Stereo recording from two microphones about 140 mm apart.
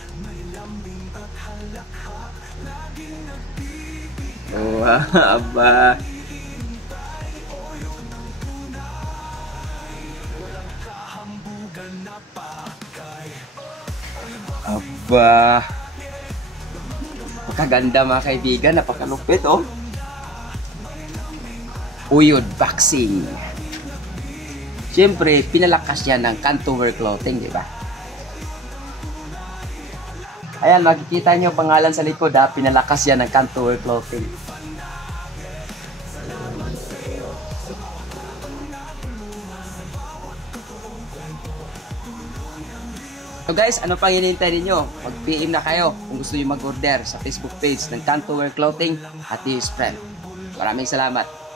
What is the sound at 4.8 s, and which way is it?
Speech, 25° right (ahead or behind).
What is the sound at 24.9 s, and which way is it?
Speech, 15° right (ahead or behind).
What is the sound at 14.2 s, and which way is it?
Music, centre (ahead or behind).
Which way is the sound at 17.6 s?
25° right (ahead or behind).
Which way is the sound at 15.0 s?
20° right (ahead or behind).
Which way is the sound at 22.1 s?
35° right (ahead or behind).